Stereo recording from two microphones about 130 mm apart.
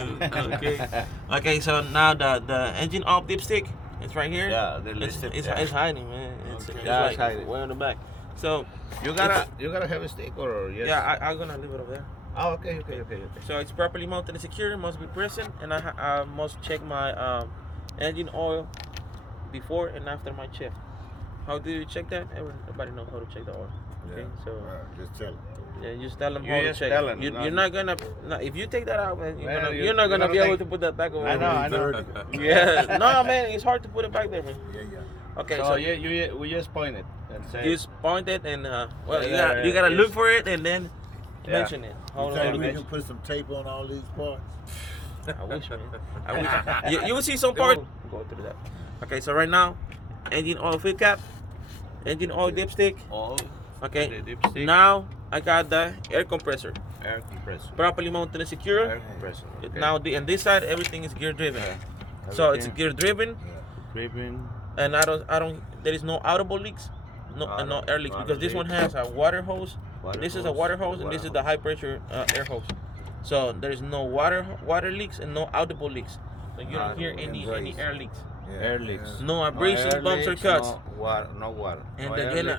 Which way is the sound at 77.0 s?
5° right (ahead or behind).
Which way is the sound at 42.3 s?
10° left (ahead or behind).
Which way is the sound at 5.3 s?
5° right (ahead or behind).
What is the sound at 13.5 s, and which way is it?
Speech, 10° right (ahead or behind).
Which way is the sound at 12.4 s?
5° left (ahead or behind).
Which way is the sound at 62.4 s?
5° right (ahead or behind).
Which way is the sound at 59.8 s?
5° right (ahead or behind).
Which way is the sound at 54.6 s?
5° right (ahead or behind).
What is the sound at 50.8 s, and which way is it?
Speech, 5° right (ahead or behind).